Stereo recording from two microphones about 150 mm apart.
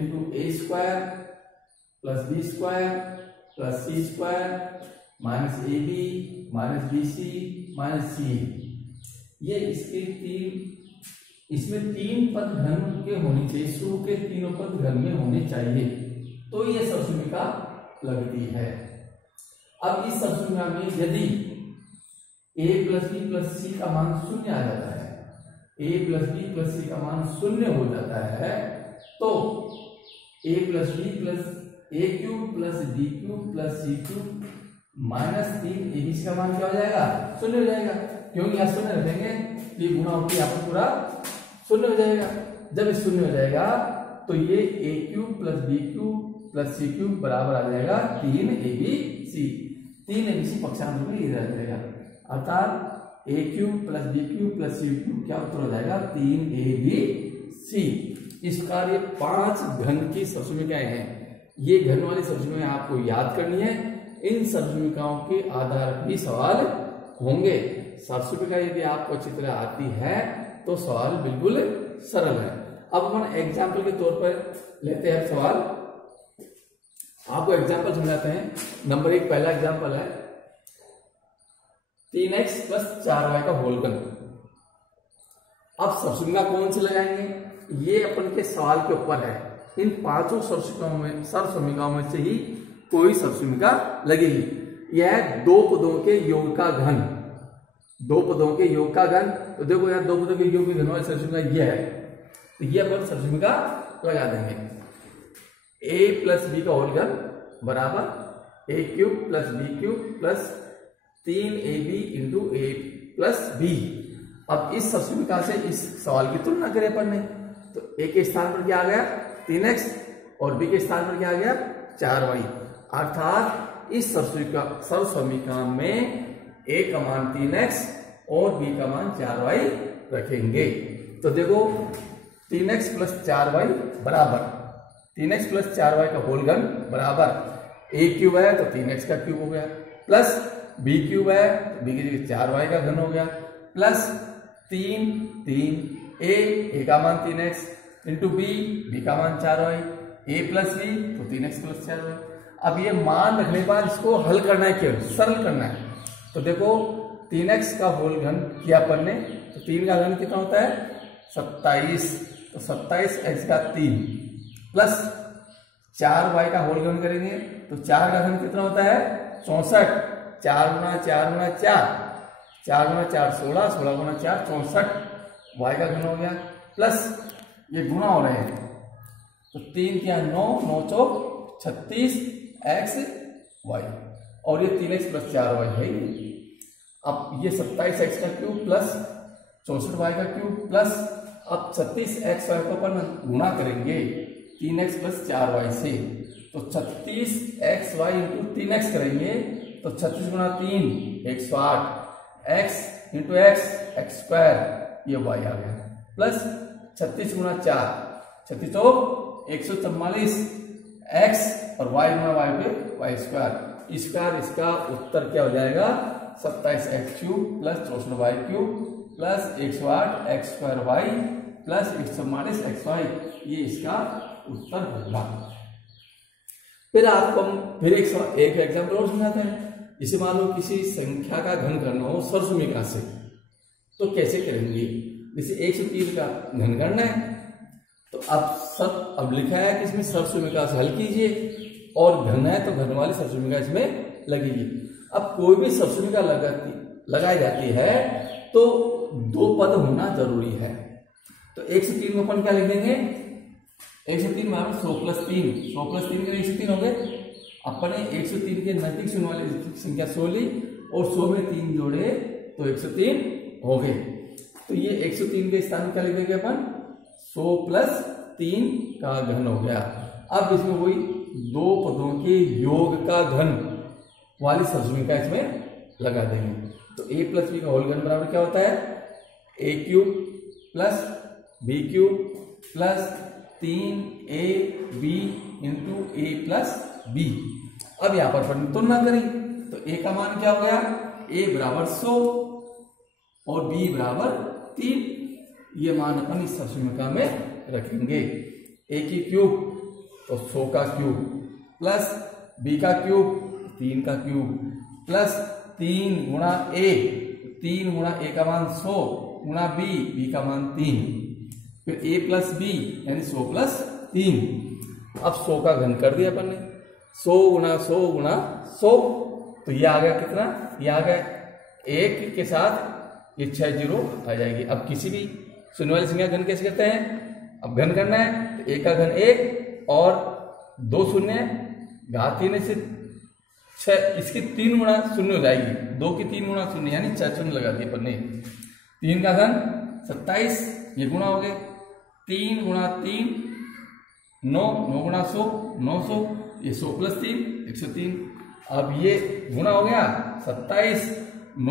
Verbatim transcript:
into a square plus b square plus c square minus ab minus bc minus ca। ये इसके तीन, इसमें तीन पद घन के होने चाहिए, शुरू के तीनों पद घन में होने चाहिए, तो ये सबसूमिका लगती है। अब इस सबसूमिका में यदि a प्लस बी प्लस सी का मान शून्य आ जाता है, a प्लस बी प्लस सी का मान शून्य हो जाता है, तो a plus B plus A cube plus B cube plus C cube minus तीन ए बी सी का मान क्या हो जाएगा? शून्य हो जाएगा, क्योंकि यहाँ शून्य रखेंगे तो ये गुणा होकर यहाँ पर पूरा शून्य हो जाएगा। जब ये शून्य हो जाएगा तो ये ए cube plus B cube plus सी क्यूब बराबर आ जाएगा तीन ए बी सी। तीन ए बी सी पक्षांतर में इधर आ जाएगा, अर्थात ए cube plus B cube plus सी क्यूब क्या उत्तर हो जाएगा? तीन ए बी सी। इस प्रकार ये पांच घन की सबसूमिकाएं हैं। ये घन वाली सबसूमिकाएं आपको याद करनी है। इन सबसूमिकाओं के आधार पर भी सवाल होंगे। सबसूमिका यदि आपको अच्छी तरह आती है तो सवाल बिल्कुल सरल है। अब हम एग्जाम्पल के तौर पर लेते हैं सवाल, आपको एग्जाम्पल समझाते हैं। नंबर एक पहला एग्जाम्पल है तीन एक्स प्लस चार वाई का होल घन। अब सबसूमिका कौन सी लगाएंगे, ये अपन के सवाल के ऊपर है। इन पांचों सबसूमिकाओं में सबसूमिकाओं में से ही कोई सबसूमिका लगेगी। यह दो पदों के योग का घन, दो पदों के योग का घन। तो देखो यार, दो पदों के योग के घन वाली सबसूमिका यह है, तो ये अपन सबसूमिका लगा देंगे। a प्लस बी का होल घन बराबर ए cube plus B cube plus तीन A B into A plus B. अब इस सबसूमिका से इस सवाल की तुलना करें अपन ने, तो a के स्थान पर क्या आ गया? तीन एक्स, और b के स्थान पर क्या आ गया? चार वाई। अर्थात इस सबसूमिका सबसमीकरण में a का मान तीन एक्स और b का मान चार वाई रखेंगे। तो देखो तीन एक्स प्लस चार वाई बराबर तीन एक्स प्लस चार वाई का होल घन बराबर a क्यूब है तो तीन एक्स का क्यूब हो गया, प्लस b क्यूब है तो b की जगह चार वाई का घन हो गया, प्लस तीन तीन a a का मान तीन एक्स इंटू b b का मान चार वाई, a प्लस b तो तीन एक्स प्लस चार वाई। अब ये मान रखने के बाद इसको हल करना है, क्यों सरल करना है। तो देखो तीन एक्स का होल घन किया अपन ने, तो तीन का घन कितना होता है? सत्ताईस। तो सत्ताईस एक्स का तीन प्लस चार वाई का होल घन करेंगे तो चार का घन कितना होता है? चौसठ। चार गुना चार गुना चार, चार गुना चार सोलह, सोलह गुना चार चौसठ, वाई का घन हो गया। प्लस ये गुना हो रहे हैं तो तीन क्या नौ, नौ चौक छत्तीस एक्स वाई, और ये तीन एक्स प्लस चार वाई है। अब ये सत्ताईस एक्स का क्यूब प्लस चौसठ वाई का क्यूब प्लस, अब छत्तीस एक्स वाई को अपन गुणा करेंगे तीन एक्स प्लस चार वाई से, तो छत्तीस एक्स वाई इंटू तीन एक्स करेंगे तो छत्तीस गुणा तीन एक सौ आठ, x into x x square ये वाई आ गया, प्लस छत्तीस गुणा चार छत्तीस चौक एक सौ चौवालीस एक्स और वाई गुणा वाई पे वाई स्क्वायर, स्क्वायर इसका उत्तर क्या हो जाएगा सत्ताईस एक्स क्यूब प्लस चौसठ वाई क्यूब प्लस एक सौ आठ एक्स स्क्वायर वाई प्लस एक सौ चौवालीस एक्स वाई, ये इसका उत्तर होगा। फिर आपको फिर एक एक एग्जाम्पल और समझाते हैं। इसे मान लो किसी संख्या का घन करना हो सरसुमिका से, तो कैसे करेंगे। जैसे एक सौ तीन का घन करना है तो अब सब अब लिखा है कि इसमें सरसुमिका से हल कीजिए, और घन है तो घन वाली सरसुमिका इसमें लगेगी। अब कोई भी सरसुमिका लगाती लगाई जाती है तो दो पद होना जरूरी है। तो एक सौ तीन में अपन क्या लिख देंगे, एक सौ तीन बराबर सौ प्लस तीन, सौ प्लस तीन के एक सौ तीन हो गए। अपने एक सौ तीन के नजदीक सुनने वाली संख्या सौ ली और सौ में तीन जोड़े तो एक सौ तीन हो गए। तो ये एक सौ तीन के स्थान में क्या लिख देंगे अपन सौ प्लस तीन का घन हो गया। अब इसमें वही दो पदों के योग का घन वाली सरसुमिका इसमें लगा देंगे। तो a प्लस बी का होल घन बराबर क्या होता है ए cube plus B cube plus तीन A B into A plus B. अब यहां पर अपन तुलना करें तो a का मान क्या हो गया a बराबर सौ और b बराबर तीन, ये मान अपन इस सरसुमिका में रखेंगे। a की क्यूब तो सौ का क्यूब प्लस b का क्यूब तीन का क्यूब प्लस तीन गुणा a, तीन गुणा a का मान सौ गुणा b, b का मान तीन, फिर a प्लस बी यानी सौ प्लस तीन। अब सौ का घन कर दिया अपन ने, सौ गुणा सौ गुणा सौ, तो ये आ गया कितना, ये आ गया एक के साथ ये छह जीरो आ जाएगी। अब किसी भी सुनने वाली संख्या घन कैसे करते हैं, अब घन करना है तो एक का घन एक और दो शून्य घात तीन से छह, इसकी तीन गुणा शून्य हो जाएगी, दो की तीन गुणा शून्य यानी छह शून्य लगा दिए अपन ने। तीन का घन सत्ताईस ये गुणा हो गए, तीन गुणा तीन नौ, नौ गुणा सौ नौ सौ, ये सौ प्लस तीन एक सौ तीन। अब ये गुणा हो गया सत्ताईस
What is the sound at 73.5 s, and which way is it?
Speech, 45° left (ahead or behind).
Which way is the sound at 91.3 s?
Centre (ahead or behind).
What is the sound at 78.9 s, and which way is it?
Speech, 30° left (ahead or behind).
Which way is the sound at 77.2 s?
50° left (ahead or behind).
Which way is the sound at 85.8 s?
35° left (ahead or behind).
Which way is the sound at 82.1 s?
30° left (ahead or behind).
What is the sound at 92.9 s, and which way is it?
Speech, 30° left (ahead or behind).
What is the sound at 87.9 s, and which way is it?
A man's voice, 25° left (ahead or behind).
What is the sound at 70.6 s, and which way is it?
Speech, 35° left (ahead or behind).